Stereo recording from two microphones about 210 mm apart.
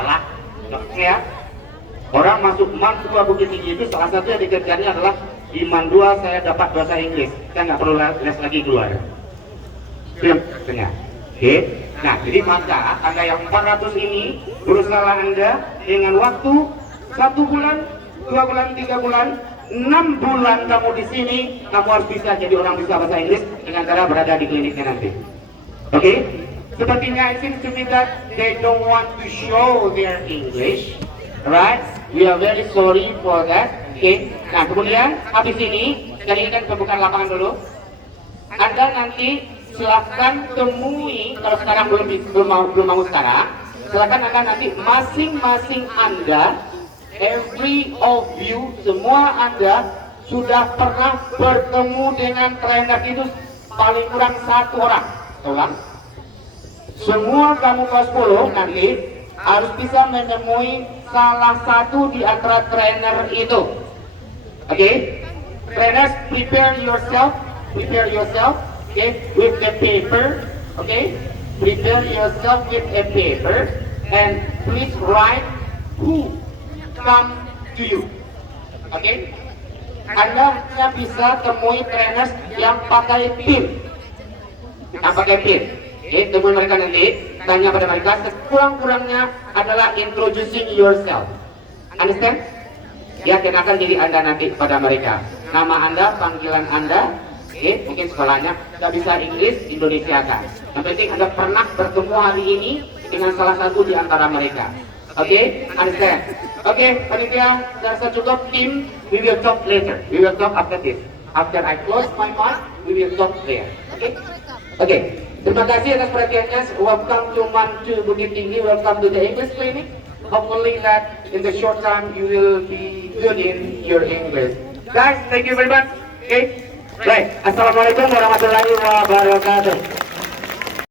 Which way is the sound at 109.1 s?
15° left (ahead or behind).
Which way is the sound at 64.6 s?
20° left (ahead or behind).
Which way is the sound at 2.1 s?
40° left (ahead or behind).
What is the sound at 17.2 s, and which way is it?
A man's voice, 40° left (ahead or behind).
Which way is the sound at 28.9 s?
40° left (ahead or behind).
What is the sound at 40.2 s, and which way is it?
A woman's voice, 25° left (ahead or behind).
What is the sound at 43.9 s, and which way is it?
Speech, 20° left (ahead or behind).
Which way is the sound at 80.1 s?
20° left (ahead or behind).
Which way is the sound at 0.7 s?
40° left (ahead or behind).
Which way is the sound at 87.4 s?
20° left (ahead or behind).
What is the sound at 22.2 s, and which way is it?
A man's voice, 40° left (ahead or behind).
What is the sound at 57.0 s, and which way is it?
Speech, 20° left (ahead or behind).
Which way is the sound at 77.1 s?
20° left (ahead or behind).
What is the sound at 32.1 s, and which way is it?
A woman's voice, 25° left (ahead or behind).